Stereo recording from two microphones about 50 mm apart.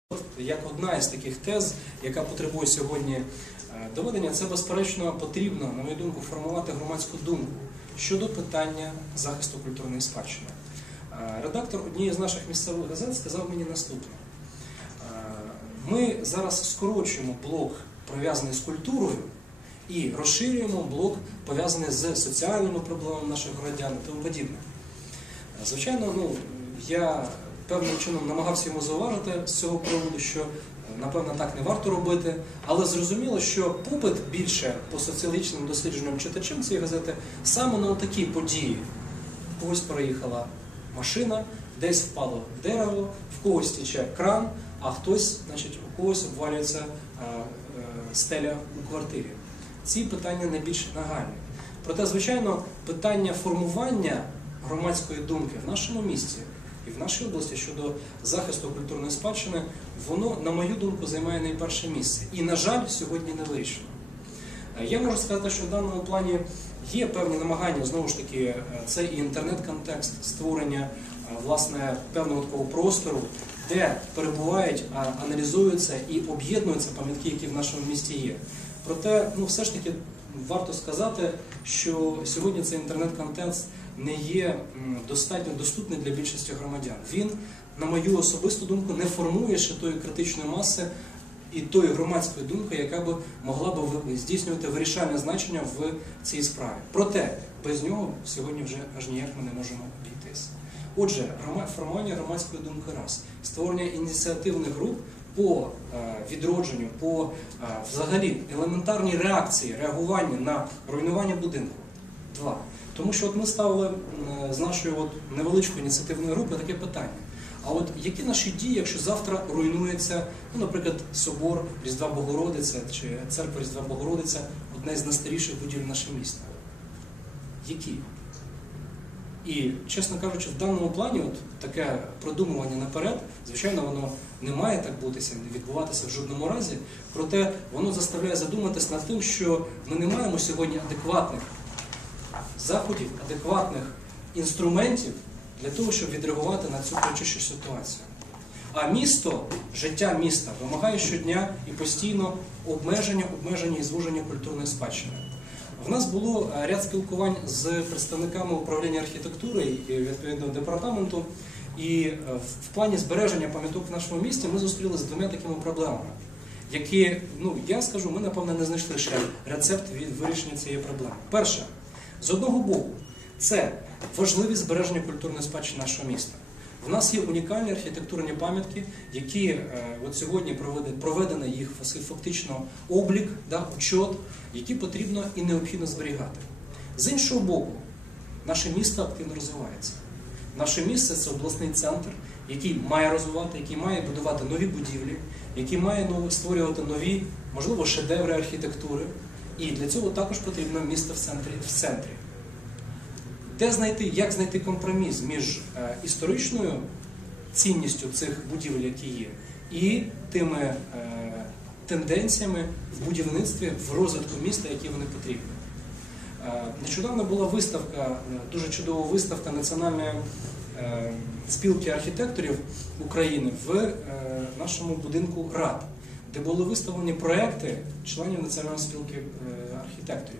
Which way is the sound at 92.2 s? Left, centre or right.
Centre.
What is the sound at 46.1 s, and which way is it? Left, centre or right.
A man's voice, centre.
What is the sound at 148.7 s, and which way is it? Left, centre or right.
A man's voice, centre.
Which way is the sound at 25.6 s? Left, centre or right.
Centre.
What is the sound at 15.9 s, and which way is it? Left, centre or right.
A man's voice, centre.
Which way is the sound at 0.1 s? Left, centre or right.
Centre.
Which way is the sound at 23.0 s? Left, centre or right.
Centre.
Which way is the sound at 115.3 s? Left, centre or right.
Centre.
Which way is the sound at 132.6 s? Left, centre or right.
Left.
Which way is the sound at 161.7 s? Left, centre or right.
Centre.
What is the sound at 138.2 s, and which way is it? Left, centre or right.
A man's voice, centre.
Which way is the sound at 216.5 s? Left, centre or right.
Centre.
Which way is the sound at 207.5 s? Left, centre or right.
Centre.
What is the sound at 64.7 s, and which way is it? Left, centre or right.
A man's voice, centre.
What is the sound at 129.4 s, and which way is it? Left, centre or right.
Speech, centre.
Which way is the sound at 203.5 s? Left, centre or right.
Centre.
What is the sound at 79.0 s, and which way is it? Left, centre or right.
A man's voice, centre.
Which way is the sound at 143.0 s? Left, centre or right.
Centre.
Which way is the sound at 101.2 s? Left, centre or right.
Centre.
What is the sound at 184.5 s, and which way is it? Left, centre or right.
A man's voice, centre.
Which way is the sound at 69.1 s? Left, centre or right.
Centre.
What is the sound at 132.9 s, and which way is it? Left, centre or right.
Speech, centre.